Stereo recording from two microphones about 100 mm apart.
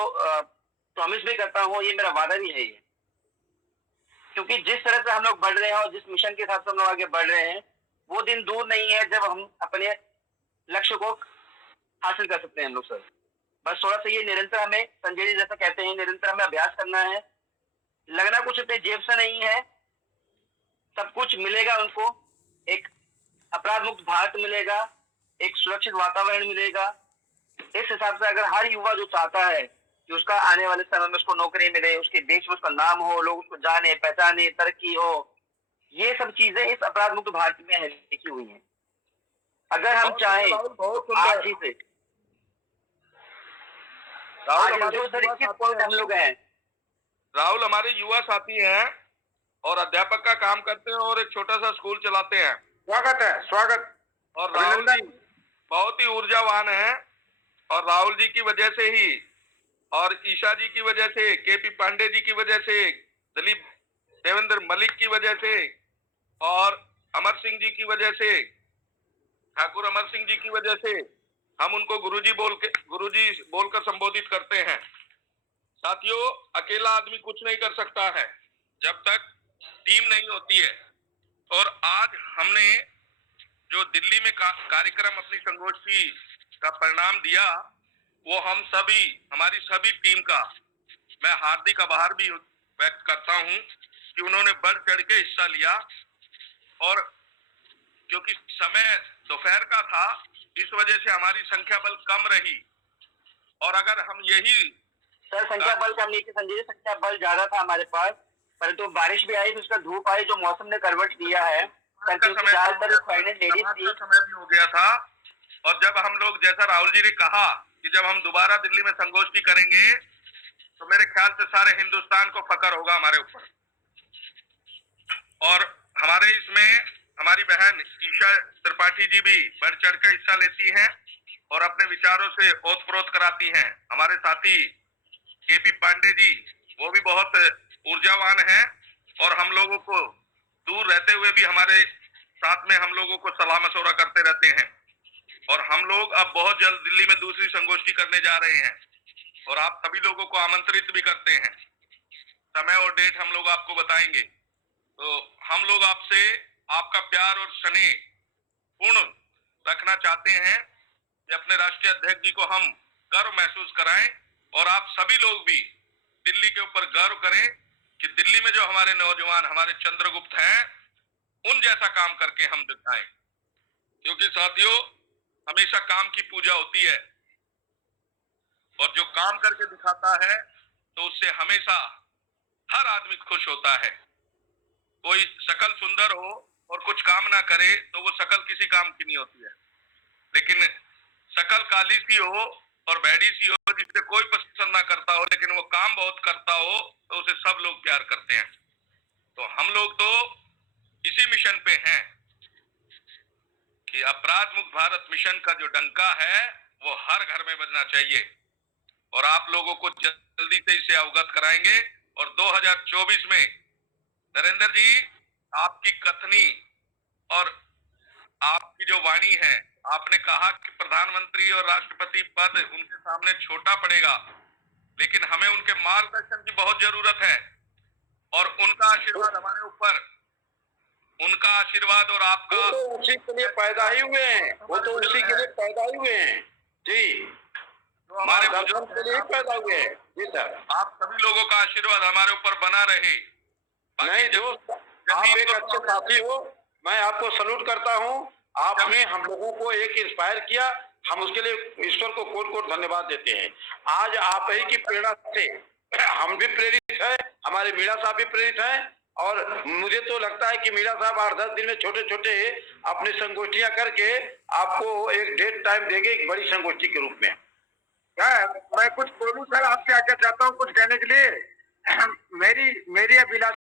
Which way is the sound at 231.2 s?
20° right (ahead or behind).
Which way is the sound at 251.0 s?
15° right (ahead or behind).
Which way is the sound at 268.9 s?
20° right (ahead or behind).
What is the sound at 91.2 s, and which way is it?
A man's voice, 20° right (ahead or behind).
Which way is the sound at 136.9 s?
25° right (ahead or behind).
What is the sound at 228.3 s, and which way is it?
A man's voice, 20° right (ahead or behind).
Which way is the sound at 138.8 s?
20° right (ahead or behind).